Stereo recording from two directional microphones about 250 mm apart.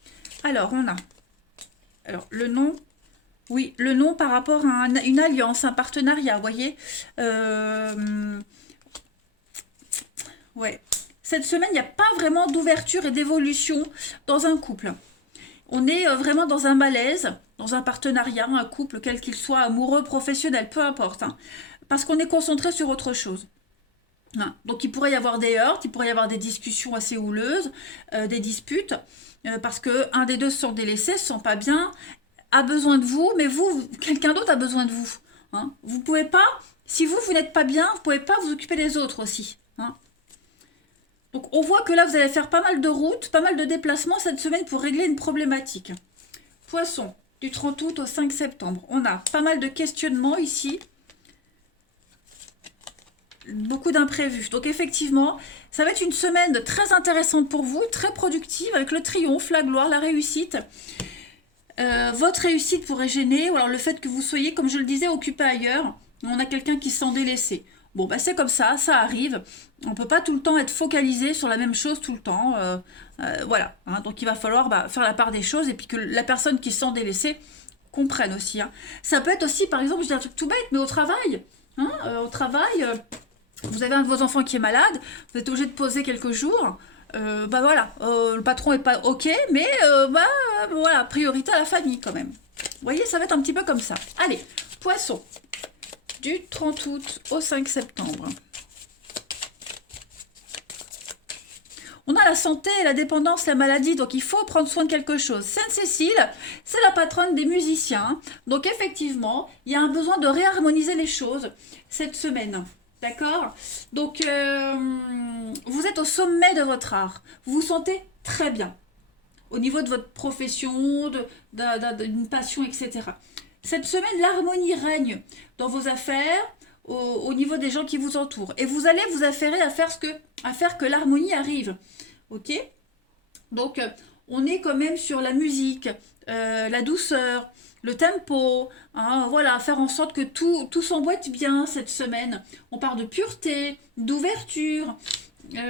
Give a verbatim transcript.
Alors, on a alors, le nom. Oui, le nom par rapport à un, une alliance, un partenariat, vous voyez. Euh, ouais. Cette semaine, il n'y a pas vraiment d'ouverture et d'évolution dans un couple. On est vraiment dans un malaise, dans un partenariat, un couple, quel qu'il soit, amoureux, professionnel, peu importe. Hein, parce qu'on est concentré sur autre chose. Hein, donc, il pourrait y avoir des heurts, il pourrait y avoir des discussions assez houleuses, euh, des disputes, euh, parce qu'un des deux se sent délaissé, se sent pas bien, a besoin de vous, mais vous, quelqu'un d'autre a besoin de vous. Hein, vous ne pouvez pas, si vous, vous n'êtes pas bien, vous ne pouvez pas vous occuper des autres aussi. Hein. Donc, on voit que là, vous allez faire pas mal de routes, pas mal de déplacements cette semaine pour régler une problématique. Poisson, du trente août au cinq septembre. On a pas mal de questionnements ici. Beaucoup d'imprévus. Donc, effectivement, ça va être une semaine très intéressante pour vous, très productive, avec le triomphe, la gloire, la réussite. Euh, votre réussite pourrait gêner, ou alors le fait que vous soyez, comme je le disais, occupé ailleurs. On a quelqu'un qui se sent délaissé. Bon, bah c'est comme ça, ça arrive. On ne peut pas tout le temps être focalisé sur la même chose tout le temps. Euh, euh, voilà. Hein, donc, il va falloir bah, faire la part des choses et puis que la personne qui se sent délaissée comprenne aussi. Hein. Ça peut être aussi, par exemple, je dis un truc tout bête, mais au travail. Hein, euh, au travail, euh, vous avez un de vos enfants qui est malade, vous êtes obligé de poser quelques jours. Euh, bah voilà, euh, le patron n'est pas OK, mais euh, bah voilà, priorité à la famille quand même. Vous voyez, ça va être un petit peu comme ça. Allez, poisson. Du trente août au cinq septembre. On a la santé, la dépendance, la maladie, donc il faut prendre soin de quelque chose. Sainte-Cécile, c'est la patronne des musiciens. Donc effectivement, il y a un besoin de réharmoniser les choses cette semaine. D'accord? Donc, euh, vous êtes au sommet de votre art. Vous vous sentez très bien. Au niveau de votre profession, d'une passion, et cetera. Cette semaine, l'harmonie règne dans vos affaires, au, au niveau des gens qui vous entourent. Et vous allez vous affairer à faire, ce que, à faire que l'harmonie arrive. Ok? Donc, on est quand même sur la musique, euh, la douceur, le tempo, hein, voilà, faire en sorte que tout, tout s'emboîte bien cette semaine. On parle de pureté, d'ouverture, euh,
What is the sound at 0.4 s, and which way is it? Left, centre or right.
A woman's voice, left.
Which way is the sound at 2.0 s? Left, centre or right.
Left.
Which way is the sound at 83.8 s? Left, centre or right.
Left.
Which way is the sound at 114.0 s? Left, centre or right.
Left.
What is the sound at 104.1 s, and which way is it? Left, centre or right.
Speech, left.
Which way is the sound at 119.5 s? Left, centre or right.
Left.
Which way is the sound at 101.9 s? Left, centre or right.
Left.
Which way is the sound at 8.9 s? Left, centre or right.
Left.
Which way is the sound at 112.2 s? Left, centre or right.
Left.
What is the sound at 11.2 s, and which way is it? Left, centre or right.
A woman's voice, left.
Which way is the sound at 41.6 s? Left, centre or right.
Left.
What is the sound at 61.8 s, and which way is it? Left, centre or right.
Speech, left.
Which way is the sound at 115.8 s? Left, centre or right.
Left.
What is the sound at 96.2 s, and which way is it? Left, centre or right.
Speech, left.